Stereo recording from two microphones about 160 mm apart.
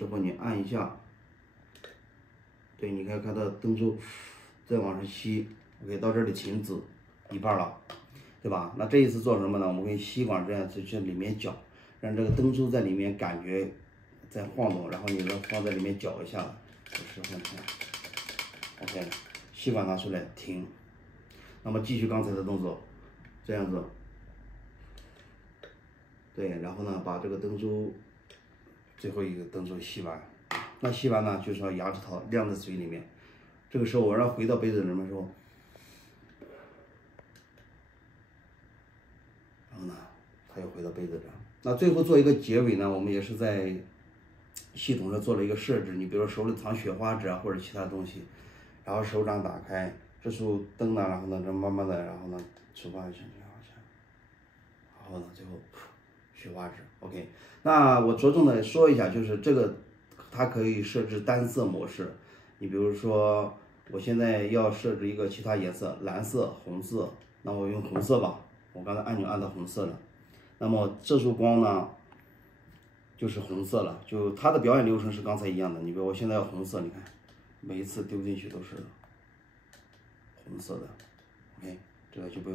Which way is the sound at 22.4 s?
15° left (ahead or behind).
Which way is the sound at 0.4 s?
Centre (ahead or behind).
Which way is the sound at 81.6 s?
Centre (ahead or behind).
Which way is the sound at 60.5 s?
20° left (ahead or behind).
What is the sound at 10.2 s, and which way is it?
Speech, centre (ahead or behind).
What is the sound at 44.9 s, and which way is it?
A man's voice, 5° left (ahead or behind).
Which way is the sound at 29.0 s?
Centre (ahead or behind).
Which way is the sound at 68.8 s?
15° left (ahead or behind).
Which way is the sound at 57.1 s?
20° left (ahead or behind).